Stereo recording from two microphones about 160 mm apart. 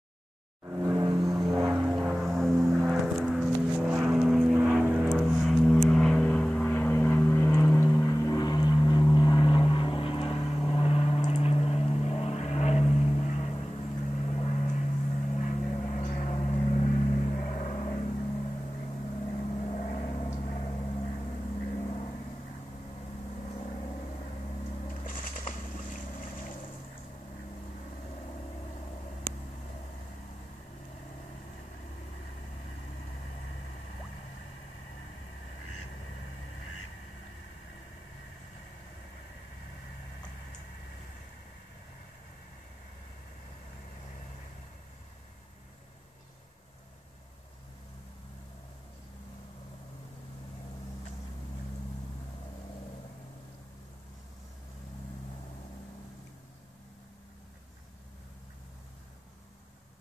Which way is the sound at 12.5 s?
45° left (ahead or behind).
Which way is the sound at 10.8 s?
35° left (ahead or behind).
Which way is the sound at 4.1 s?
Centre (ahead or behind).